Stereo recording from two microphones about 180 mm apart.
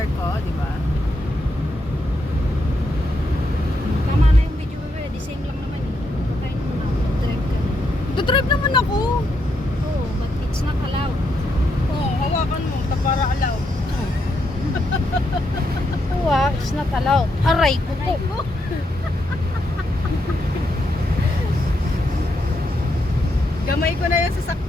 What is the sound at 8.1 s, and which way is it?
Vehicle, 25° left (ahead or behind).